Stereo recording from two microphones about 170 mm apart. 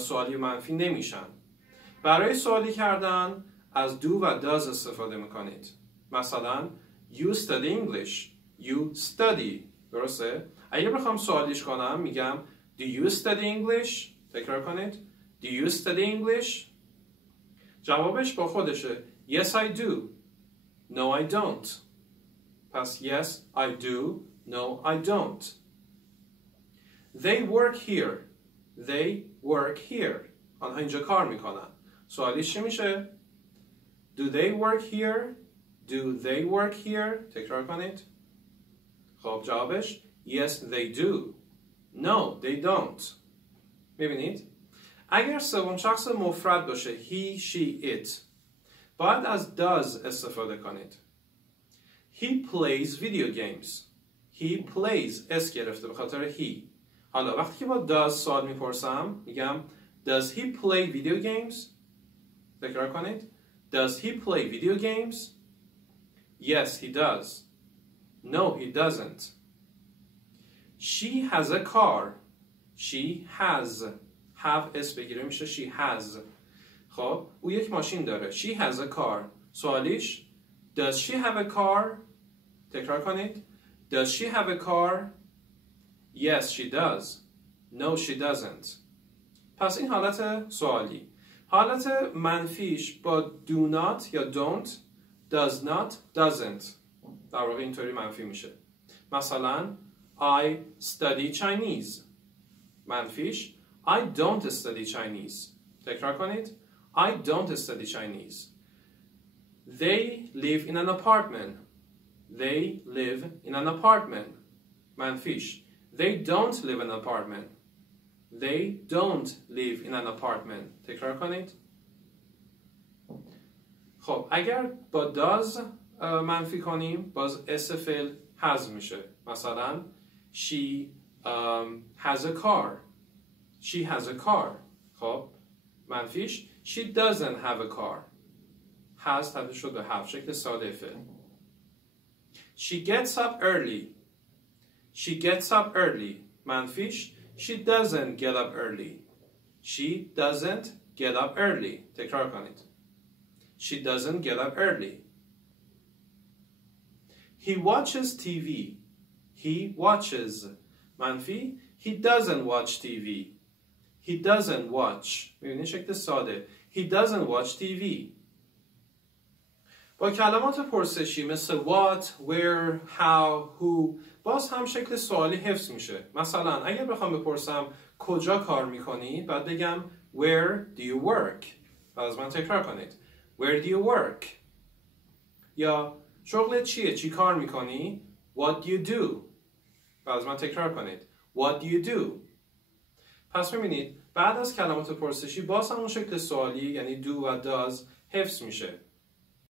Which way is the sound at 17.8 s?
15° right (ahead or behind).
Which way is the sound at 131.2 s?
15° right (ahead or behind).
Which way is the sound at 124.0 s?
15° right (ahead or behind).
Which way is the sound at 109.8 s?
15° right (ahead or behind).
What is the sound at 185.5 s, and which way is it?
A man's voice, 15° right (ahead or behind).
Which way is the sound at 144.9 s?
15° right (ahead or behind).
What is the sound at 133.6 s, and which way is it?
Speech, 15° right (ahead or behind).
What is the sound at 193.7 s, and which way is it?
A man's voice, 15° right (ahead or behind).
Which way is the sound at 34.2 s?
15° right (ahead or behind).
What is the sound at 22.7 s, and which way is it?
Speech, 10° right (ahead or behind).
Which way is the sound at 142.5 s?
15° right (ahead or behind).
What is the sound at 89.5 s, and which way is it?
Speech, 15° right (ahead or behind).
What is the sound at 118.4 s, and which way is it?
Speech, 15° right (ahead or behind).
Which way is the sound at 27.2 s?
15° right (ahead or behind).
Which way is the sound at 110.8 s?
15° right (ahead or behind).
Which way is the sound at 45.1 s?
15° right (ahead or behind).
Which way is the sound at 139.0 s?
15° right (ahead or behind).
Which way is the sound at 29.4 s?
10° right (ahead or behind).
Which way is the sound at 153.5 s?
15° right (ahead or behind).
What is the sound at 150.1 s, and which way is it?
Speech, 15° right (ahead or behind).